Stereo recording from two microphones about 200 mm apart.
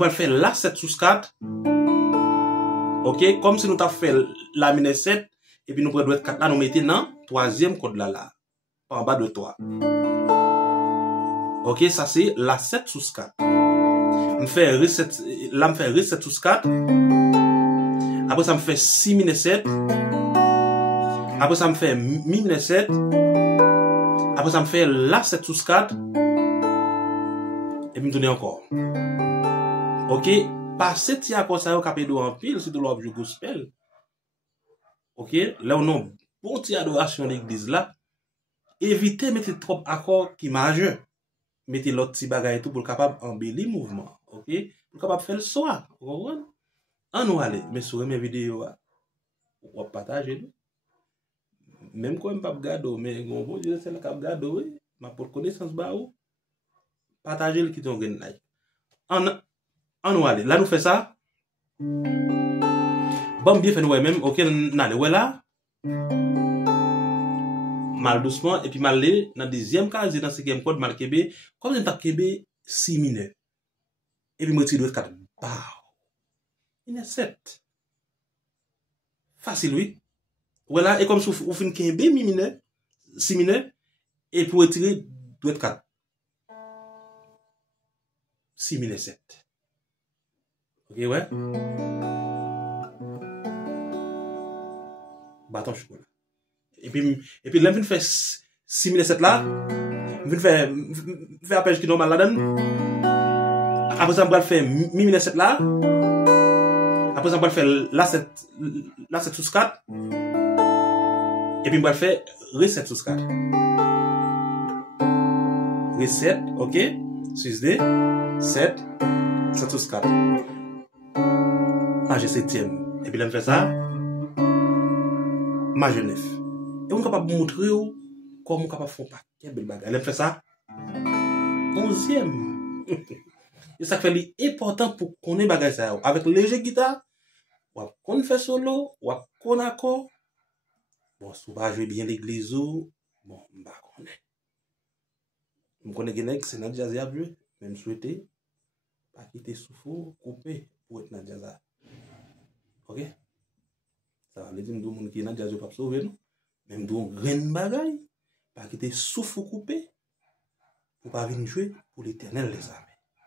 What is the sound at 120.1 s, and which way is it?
Guitar, 55° left (ahead or behind).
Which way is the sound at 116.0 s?
10° right (ahead or behind).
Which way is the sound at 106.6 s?
55° left (ahead or behind).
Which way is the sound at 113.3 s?
50° left (ahead or behind).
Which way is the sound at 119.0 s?
50° left (ahead or behind).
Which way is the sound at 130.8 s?
50° left (ahead or behind).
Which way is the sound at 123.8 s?
45° left (ahead or behind).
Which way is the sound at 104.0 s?
5° right (ahead or behind).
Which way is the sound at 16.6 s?
45° left (ahead or behind).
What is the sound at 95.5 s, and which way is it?
Speech, 10° right (ahead or behind).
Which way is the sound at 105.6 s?
45° left (ahead or behind).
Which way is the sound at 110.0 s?
50° left (ahead or behind).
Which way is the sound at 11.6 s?
5° right (ahead or behind).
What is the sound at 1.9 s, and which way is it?
Music, 50° left (ahead or behind).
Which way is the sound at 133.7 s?
10° right (ahead or behind).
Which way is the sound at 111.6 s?
5° right (ahead or behind).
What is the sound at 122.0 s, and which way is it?
Speech, 10° right (ahead or behind).